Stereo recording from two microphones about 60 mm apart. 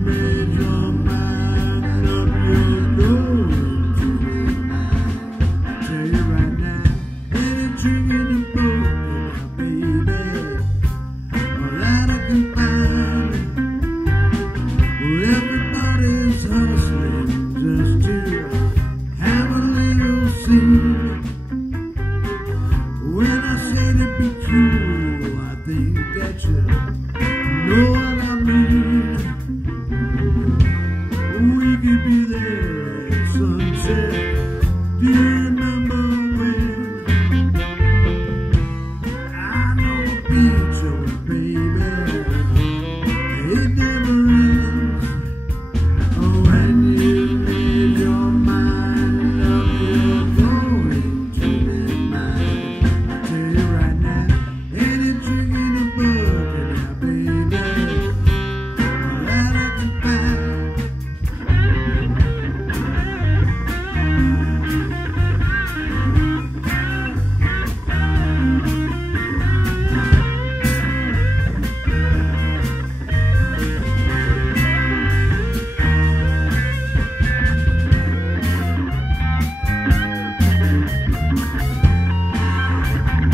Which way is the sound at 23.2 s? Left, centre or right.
Left.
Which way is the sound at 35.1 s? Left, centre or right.
Left.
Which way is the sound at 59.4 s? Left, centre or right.
Left.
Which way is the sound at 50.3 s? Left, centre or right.
Left.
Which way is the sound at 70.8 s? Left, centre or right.
Left.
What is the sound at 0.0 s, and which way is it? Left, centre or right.
Music, left.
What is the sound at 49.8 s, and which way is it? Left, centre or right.
Music, left.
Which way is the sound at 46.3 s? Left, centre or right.
Left.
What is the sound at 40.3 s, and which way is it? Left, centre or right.
Music, left.